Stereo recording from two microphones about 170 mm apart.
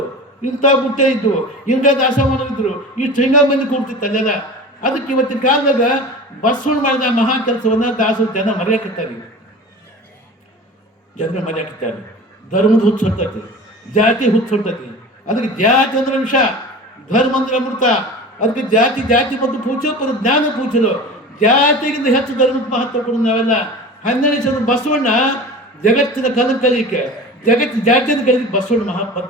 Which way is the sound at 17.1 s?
50° left (ahead or behind).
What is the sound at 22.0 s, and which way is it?
A man's voice, 45° left (ahead or behind).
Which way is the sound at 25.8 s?
50° left (ahead or behind).